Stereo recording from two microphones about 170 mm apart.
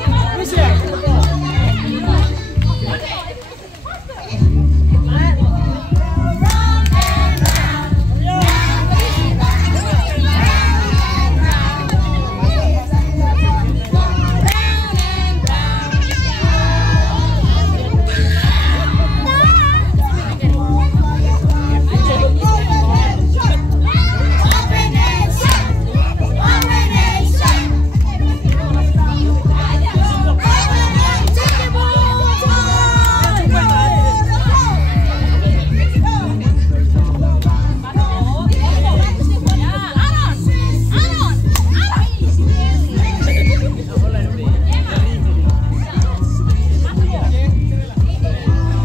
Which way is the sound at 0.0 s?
65° left (ahead or behind).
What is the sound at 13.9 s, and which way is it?
Music, 70° left (ahead or behind).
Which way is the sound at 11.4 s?
65° left (ahead or behind).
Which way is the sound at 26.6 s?
75° left (ahead or behind).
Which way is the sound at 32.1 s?
70° left (ahead or behind).